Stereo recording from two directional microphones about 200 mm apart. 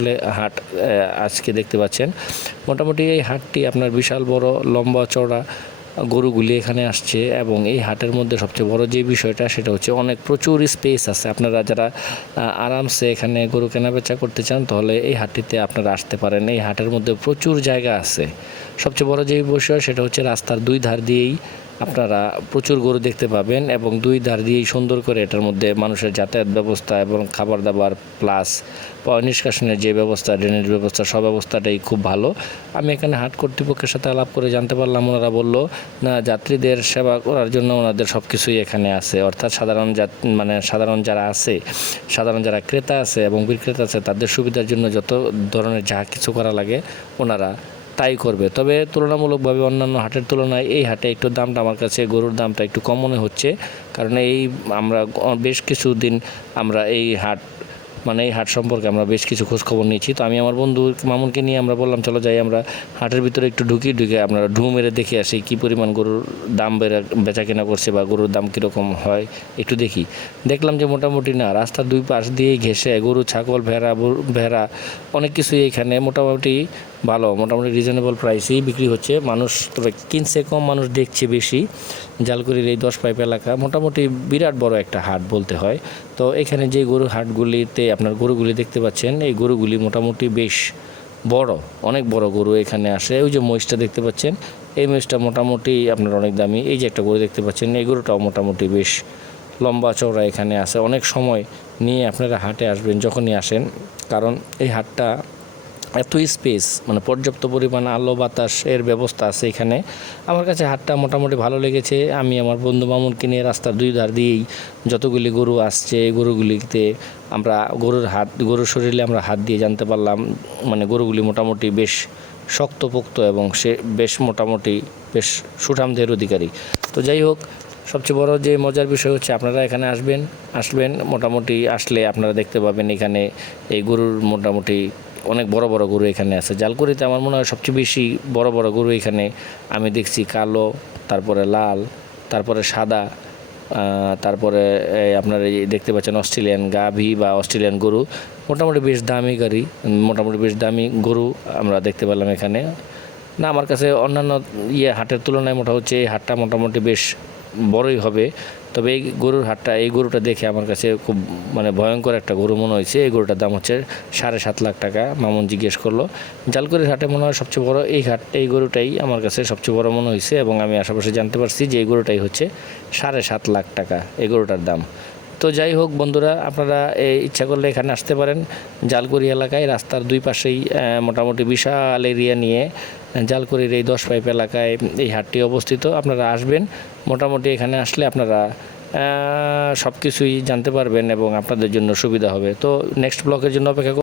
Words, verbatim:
হাট আজকে দেখতে পাচ্ছেন। মোটামুটি এই হাটটি আপনার বিশাল বড় লম্বা চওড়া গরুগুলি এখানে আসছে এবং এই হাটের মধ্যে সবচেয়ে বড় যে বিষয়টা সেটা হচ্ছে অনেক প্রচুর স্পেস আছে। আপনারা যারা আরামসে এখানে গরু কেনাবেচা করতে চান তাহলে এই হাটটিতে আপনারা আসতে পারেন। এই হাটের মধ্যে প্রচুর জায়গা আছে। সবচেয়ে বড় যে বিষয় সেটা হচ্ছে রাস্তার দুই ধার দিয়েই আপনারা প্রচুর গরু দেখতে পাবেন এবং দুই ধার দিয়েই সুন্দর করে এটার মধ্যে মানুষের যাতায়াত ব্যবস্থা এবং খাবার দাবার প্লাস পয় নিষ্কাশনের যে ব্যবস্থা, ড্রেনেজ ব্যবস্থা, সব ব্যবস্থাটাই খুব ভালো। আমি এখানে হাট কর্তৃপক্ষের সাথে আলাপ করে জানতে পারলাম, ওনারা বলল না যাত্রীদের সেবা করার জন্য ওনাদের সব কিছুই এখানে আছে। অর্থাৎ সাধারণ মানে সাধারণ যারা আছে, সাধারণ যারা ক্রেতা আছে এবং বিক্রেতা আছে তাদের সুবিধার জন্য যত ধরনের যা কিছু করা লাগে ওনারা তাই করবে। তবে তুলনামূলকভাবে অন্যান্য হাটের তুলনায় এই হাটে একটু দামটা আমার কাছে গরুর দামটা একটু কম মনে হচ্ছে, কারণ এই আমরা বেশ কিছুদিন আমরা এই হাট মানে এই হাট সম্পর্কে আমরা বেশ কিছু খোঁজখবর নিয়েছি। তো আমি আমার বন্ধু মামুনকে নিয়ে আমরা বললাম চলো যাই আমরা হাটের ভিতরে একটু ঢুকি ঢুকে আপনারা ঢু মেরে দেখে আসি কী পরিমাণ গরুর দাম বেড়ে বেচা কেনা করছে বা গরুর দাম কীরকম হয় একটু দেখি। দেখলাম যে মোটামুটি না, রাস্তার দুই পাশ দিয়েই ঘেঁষে গরু, ছাগল, ভেড়া ভেড়া অনেক কিছুই এখানে মোটামুটি ভালো, মোটামুটি রিজনেবল প্রাইসেই বিক্রি হচ্ছে। মানুষ তবে কিনছে কম, মানুষ দেখছে বেশি। জালকুড়ির এই দশ পাইপ এলাকা মোটামুটি বিরাট বড় একটা হাট বলতে হয়। তো এখানে যে গরু হাটগুলিতে আপনার গরুগুলি দেখতে পাচ্ছেন এই গরুগুলি মোটামুটি বেশ বড়, অনেক বড় গরু এখানে আসে। ওই যে মহিষটা দেখতে পাচ্ছেন, এই মহিষটা মোটামুটি আপনার অনেক দামি। এই যে একটা গরু দেখতে পাচ্ছেন, এই গরুটাও মোটামুটি বেশ লম্বা চওড়া এখানে আসে। অনেক সময় নিয়ে আপনারা হাটে আসবেন যখনই আসেন, কারণ এই হাটটা এত স্পেস মানে পর্যাপ্ত পরিমাণ আলো বাতাসের ব্যবস্থা আছে এখানে। আমার কাছে হাটটা মোটামুটি ভালো লেগেছে। আমি আমার বন্ধু মামুনকে নিয়ে রাস্তার দুই ধার দিয়েই যতগুলি গরু আসছে এই গরুগুলিতে আমরা গরুর হাত গরুর শরীরে আমরা হাত দিয়ে জানতে পারলাম মানে গরুগুলি মোটামুটি বেশ শক্তপোক্ত এবং সে বেশ মোটামুটি বেশ সুঠামদের অধিকারী। তো যাই হোক, সবচেয়ে বড় যে মজার বিষয় হচ্ছে আপনারা এখানে আসবেন আসবেন মোটামুটি আসলে আপনারা দেখতে পাবেন এখানে এই গরুর মোটামুটি অনেক বড় বড় গরু এখানে আছে। জালকুড়িতে আমার মনে হয় সবচেয়ে বেশি বড় বড় গরু এখানে আমি দেখছি, কালো, তারপরে লাল, তারপরে সাদা, তারপরে আপনারা দেখতে পাচ্ছেন অস্ট্রেলিয়ান গাভী বা অস্ট্রেলিয়ান গরু। মোটামুটি বেশ দামি গাড়ি, মোটামুটি বেশ দামি গরু আমরা দেখতে পেলাম এখানে। না, আমার কাছে অন্যান্য ইয়ে হাটের তুলনায় মোটা হচ্ছে এই হাটটা মোটামুটি বেশ বড়ই হবে। তবে এই গরুর হাটটা এই গরুটা দেখে আমার কাছে খুব মানে ভয়ঙ্কর একটা গরু মনে হয়েছে। এই গরুটার দাম হচ্ছে সাড়ে সাত লাখ টাকা। মামুন জিজ্ঞেস করলো। জালকুড়ির হাটে মনে হয় সবচেয়ে বড় এই হাট এই গরুটাই আমার কাছে সবচেয়ে বড় মনে হয়েছে এবং আমি আশেপাশে জানতে পারছি যে এই গরুটাই হচ্ছে সাড়ে সাত লাখ টাকা এই গরুটার দাম। তো যাই হোক বন্ধুরা, আপনারা এই ইচ্ছা করলে এখানে আসতে পারেন। জালকুড়ি এলাকায় রাস্তার দুই পাশেই মোটামুটি বিশাল এরিয়া নিয়ে জালকুড়ির এই দশ পাইপ এলাকায় এই হাটটি অবস্থিত। আপনারা আসবেন, মোটামুটি এখানে আসলে আপনারা সব কিছুই জানতে পারবেন এবং আপনাদের জন্য সুবিধা হবে। তো নেক্সট ব্লকের জন্য অপেক্ষা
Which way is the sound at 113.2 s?
35° left (ahead or behind).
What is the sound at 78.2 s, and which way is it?
Speech, 20° left (ahead or behind).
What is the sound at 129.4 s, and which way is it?
Speech, 45° left (ahead or behind).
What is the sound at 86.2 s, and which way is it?
Speech, 35° left (ahead or behind).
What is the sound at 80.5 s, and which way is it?
Speech, 50° left (ahead or behind).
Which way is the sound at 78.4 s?
35° left (ahead or behind).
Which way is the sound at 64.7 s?
50° left (ahead or behind).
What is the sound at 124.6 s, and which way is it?
Speech, 35° left (ahead or behind).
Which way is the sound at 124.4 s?
45° left (ahead or behind).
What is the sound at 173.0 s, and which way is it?
Speech, 40° left (ahead or behind).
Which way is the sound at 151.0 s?
50° left (ahead or behind).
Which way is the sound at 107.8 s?
35° left (ahead or behind).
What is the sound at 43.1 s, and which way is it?
Speech, 45° left (ahead or behind).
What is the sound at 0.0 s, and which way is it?
Speech, 50° left (ahead or behind).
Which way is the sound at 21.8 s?
40° left (ahead or behind).